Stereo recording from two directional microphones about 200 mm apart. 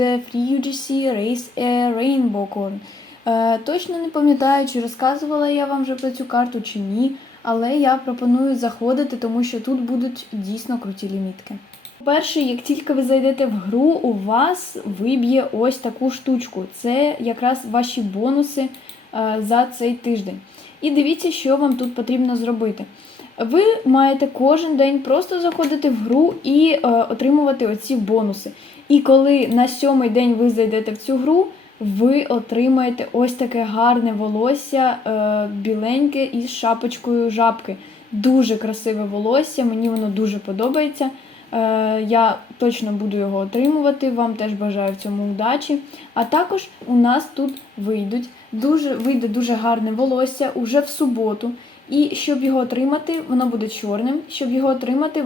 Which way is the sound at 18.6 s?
30° left (ahead or behind).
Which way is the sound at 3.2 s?
20° left (ahead or behind).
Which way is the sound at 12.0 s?
30° left (ahead or behind).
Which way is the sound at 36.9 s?
30° left (ahead or behind).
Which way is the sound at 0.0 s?
20° left (ahead or behind).